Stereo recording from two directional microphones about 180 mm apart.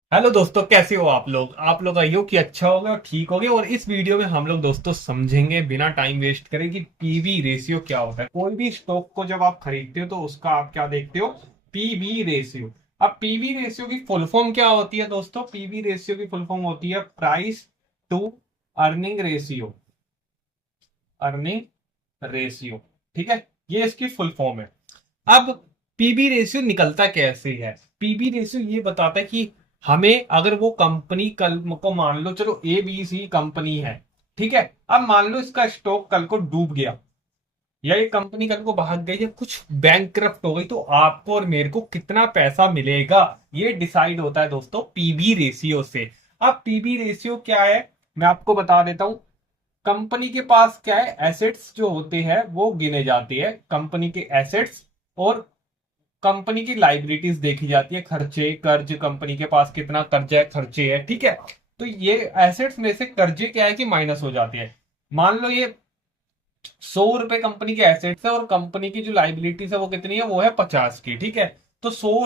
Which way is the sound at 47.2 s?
35° right (ahead or behind).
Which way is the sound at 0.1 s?
35° right (ahead or behind).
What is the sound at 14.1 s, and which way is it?
Speech, 40° right (ahead or behind).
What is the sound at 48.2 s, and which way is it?
Speech, 20° right (ahead or behind).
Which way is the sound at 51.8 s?
15° right (ahead or behind).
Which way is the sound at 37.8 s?
35° right (ahead or behind).